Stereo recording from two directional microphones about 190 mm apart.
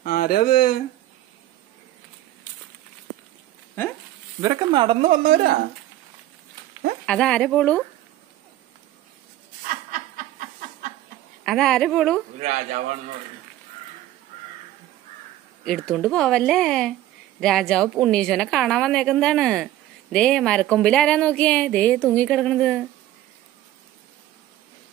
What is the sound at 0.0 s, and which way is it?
Speech, 50° left (ahead or behind).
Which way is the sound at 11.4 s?
Centre (ahead or behind).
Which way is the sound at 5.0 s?
45° right (ahead or behind).